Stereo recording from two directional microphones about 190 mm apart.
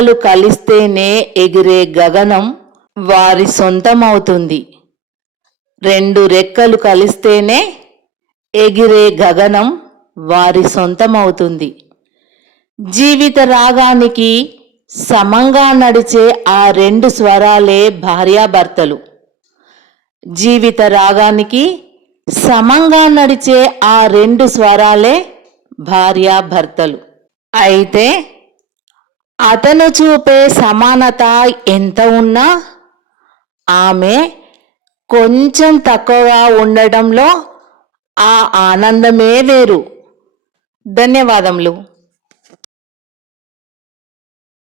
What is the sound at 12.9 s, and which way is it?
A man's voice, 40° right (ahead or behind).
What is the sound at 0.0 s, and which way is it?
A man's voice, 40° right (ahead or behind).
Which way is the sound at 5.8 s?
40° right (ahead or behind).